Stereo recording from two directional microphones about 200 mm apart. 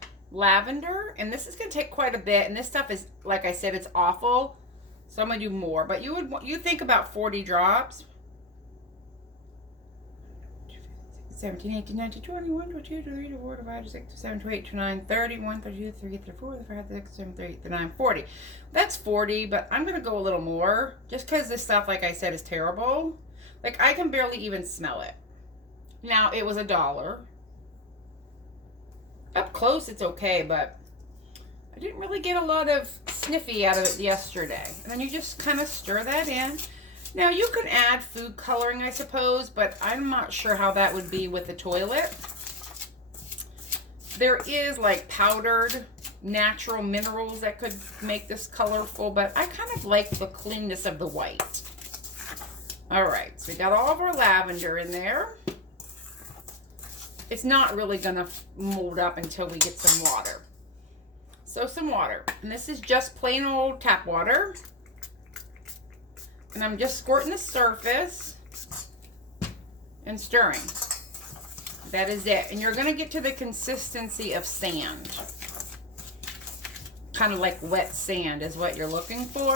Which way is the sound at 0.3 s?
35° right (ahead or behind).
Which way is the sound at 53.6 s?
40° right (ahead or behind).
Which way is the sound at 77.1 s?
40° right (ahead or behind).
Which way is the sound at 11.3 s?
35° right (ahead or behind).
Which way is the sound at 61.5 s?
35° right (ahead or behind).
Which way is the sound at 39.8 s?
35° right (ahead or behind).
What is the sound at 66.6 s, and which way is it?
A woman's voice, 40° right (ahead or behind).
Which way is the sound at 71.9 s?
40° right (ahead or behind).